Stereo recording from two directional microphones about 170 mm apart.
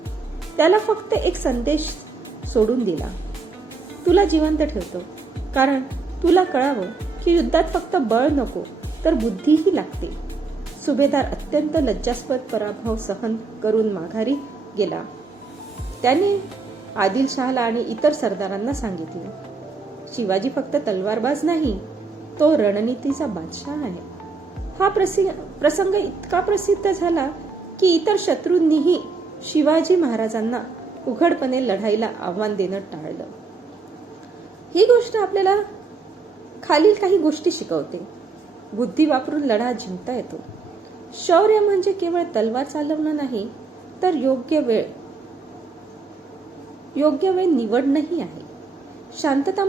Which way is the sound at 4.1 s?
15° right (ahead or behind).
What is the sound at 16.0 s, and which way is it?
Speech, 20° right (ahead or behind).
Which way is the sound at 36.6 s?
15° right (ahead or behind).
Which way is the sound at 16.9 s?
15° right (ahead or behind).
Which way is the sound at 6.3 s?
15° right (ahead or behind).